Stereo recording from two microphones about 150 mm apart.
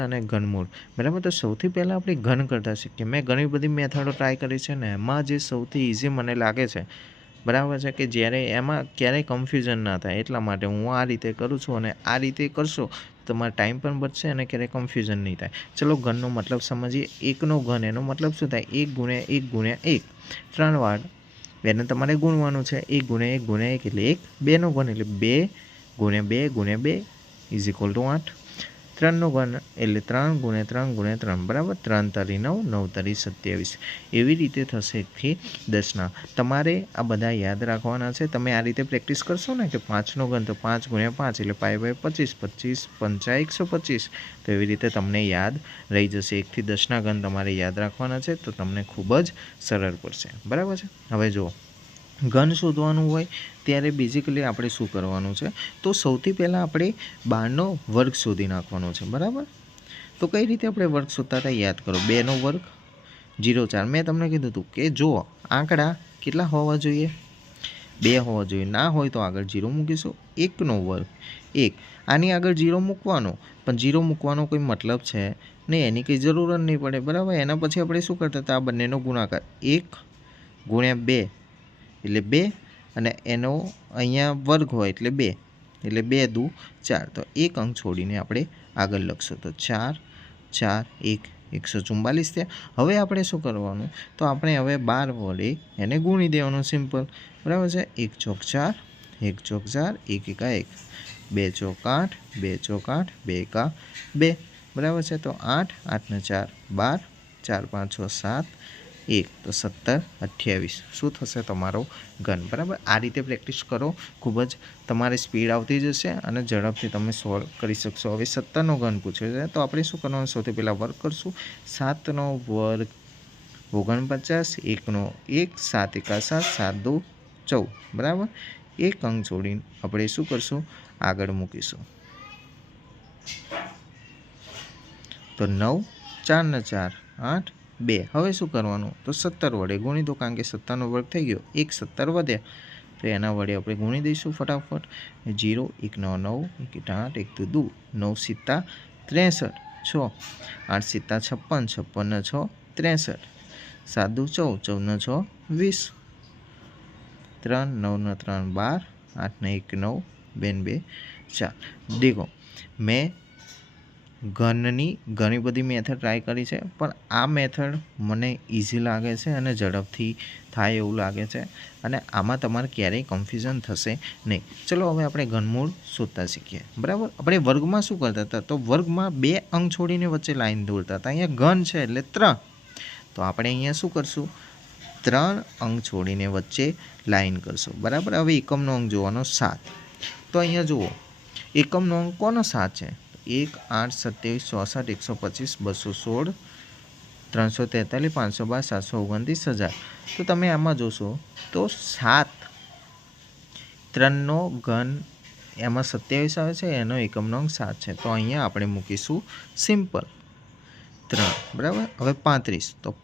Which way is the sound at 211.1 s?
10° right (ahead or behind).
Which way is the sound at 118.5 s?
20° right (ahead or behind).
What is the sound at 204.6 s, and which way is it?
Speech, 10° right (ahead or behind).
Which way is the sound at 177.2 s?
5° left (ahead or behind).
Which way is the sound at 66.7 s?
Centre (ahead or behind).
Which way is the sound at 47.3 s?
5° right (ahead or behind).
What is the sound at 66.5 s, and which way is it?
Speech, 15° left (ahead or behind).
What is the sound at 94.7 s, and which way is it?
Speech, 5° right (ahead or behind).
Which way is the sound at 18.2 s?
20° right (ahead or behind).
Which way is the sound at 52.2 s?
15° right (ahead or behind).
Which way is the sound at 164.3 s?
5° left (ahead or behind).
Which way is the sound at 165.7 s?
10° right (ahead or behind).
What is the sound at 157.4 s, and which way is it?
Speech, 15° right (ahead or behind).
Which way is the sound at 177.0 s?
15° left (ahead or behind).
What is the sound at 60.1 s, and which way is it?
Speech, 5° right (ahead or behind).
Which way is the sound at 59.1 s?
5° left (ahead or behind).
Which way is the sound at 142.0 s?
15° right (ahead or behind).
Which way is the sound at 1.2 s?
10° right (ahead or behind).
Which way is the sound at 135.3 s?
15° right (ahead or behind).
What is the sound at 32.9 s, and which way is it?
Speech, 15° right (ahead or behind).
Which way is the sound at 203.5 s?
15° right (ahead or behind).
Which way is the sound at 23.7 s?
10° right (ahead or behind).